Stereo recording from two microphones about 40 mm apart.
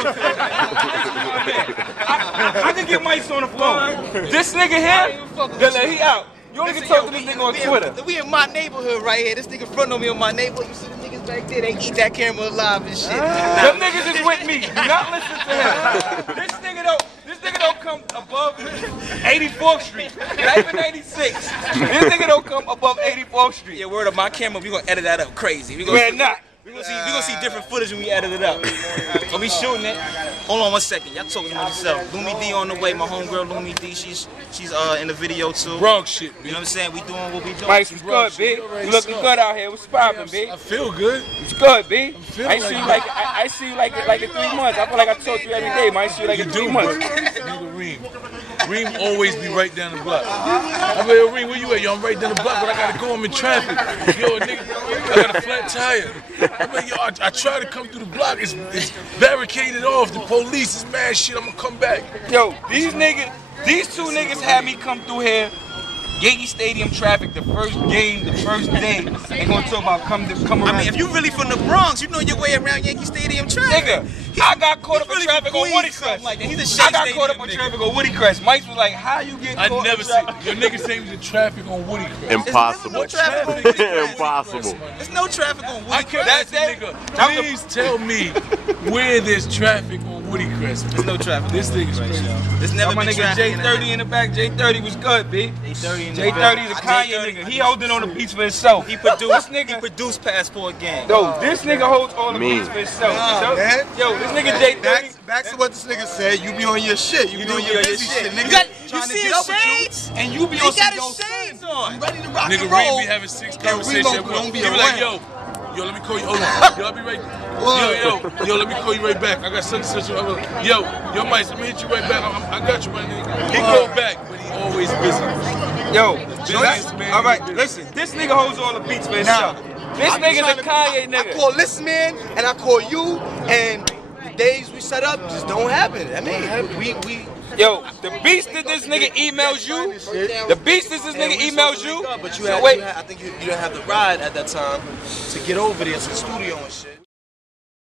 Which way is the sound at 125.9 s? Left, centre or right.
Right.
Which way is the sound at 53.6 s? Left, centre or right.
Centre.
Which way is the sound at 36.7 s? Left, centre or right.
Centre.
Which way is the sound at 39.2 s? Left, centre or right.
Right.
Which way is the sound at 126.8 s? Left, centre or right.
Right.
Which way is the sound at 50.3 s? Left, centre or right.
Centre.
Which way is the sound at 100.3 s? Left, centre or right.
Centre.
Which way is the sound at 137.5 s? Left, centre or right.
Right.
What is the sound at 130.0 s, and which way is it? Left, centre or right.
Speech, right.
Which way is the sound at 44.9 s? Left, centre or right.
Right.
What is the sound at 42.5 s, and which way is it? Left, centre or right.
A man's voice, right.